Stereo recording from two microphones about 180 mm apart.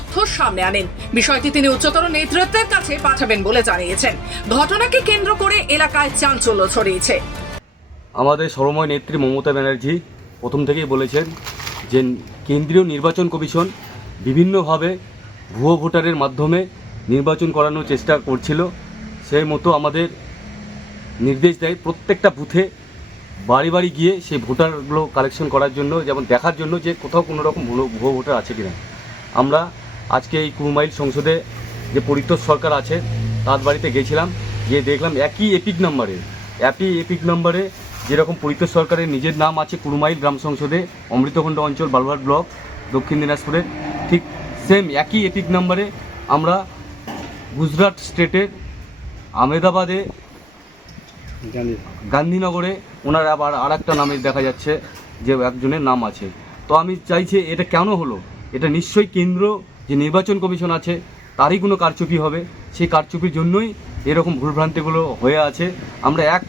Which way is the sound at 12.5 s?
25° left (ahead or behind).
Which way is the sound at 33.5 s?
20° left (ahead or behind).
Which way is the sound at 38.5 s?
20° left (ahead or behind).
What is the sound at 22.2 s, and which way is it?
Speech, 20° left (ahead or behind).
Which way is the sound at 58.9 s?
15° left (ahead or behind).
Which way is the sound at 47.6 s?
20° left (ahead or behind).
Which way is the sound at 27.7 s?
10° left (ahead or behind).